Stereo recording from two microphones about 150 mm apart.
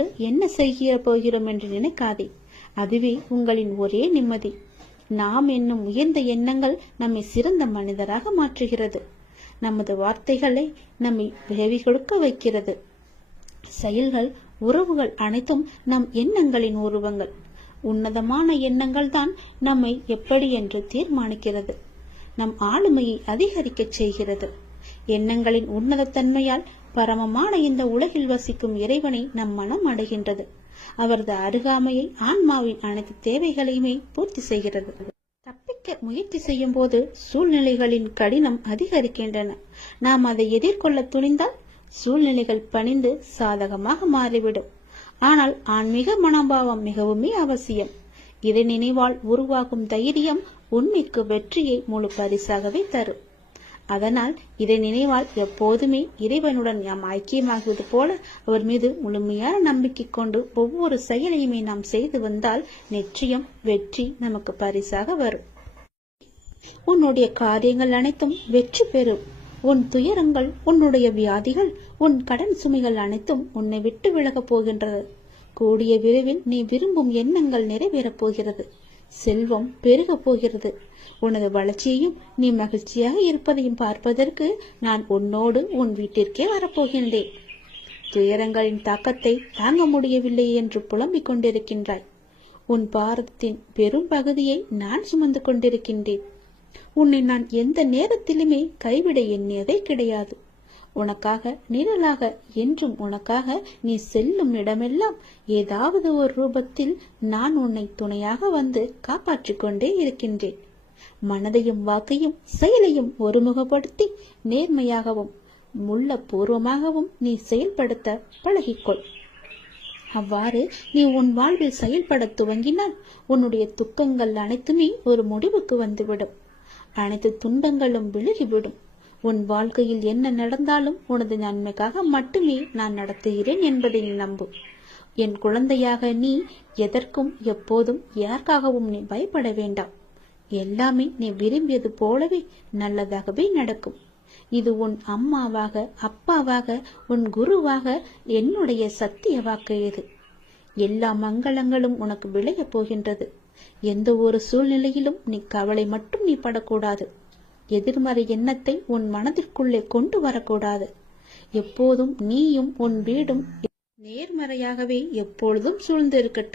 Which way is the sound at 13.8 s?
55° left (ahead or behind).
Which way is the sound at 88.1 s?
45° left (ahead or behind).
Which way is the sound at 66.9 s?
55° left (ahead or behind).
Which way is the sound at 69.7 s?
40° left (ahead or behind).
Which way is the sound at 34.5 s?
70° left (ahead or behind).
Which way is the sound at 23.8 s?
60° left (ahead or behind).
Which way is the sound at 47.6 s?
50° left (ahead or behind).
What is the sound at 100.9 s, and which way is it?
Speech, 35° left (ahead or behind).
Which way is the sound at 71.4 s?
55° left (ahead or behind).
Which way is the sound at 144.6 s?
35° left (ahead or behind).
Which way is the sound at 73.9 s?
50° left (ahead or behind).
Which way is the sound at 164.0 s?
70° left (ahead or behind).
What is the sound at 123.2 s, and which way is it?
A woman's voice, 30° left (ahead or behind).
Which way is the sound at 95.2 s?
50° left (ahead or behind).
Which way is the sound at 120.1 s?
50° left (ahead or behind).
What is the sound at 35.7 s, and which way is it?
A woman's voice, 55° left (ahead or behind).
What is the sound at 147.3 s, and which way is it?
A woman's voice, 40° left (ahead or behind).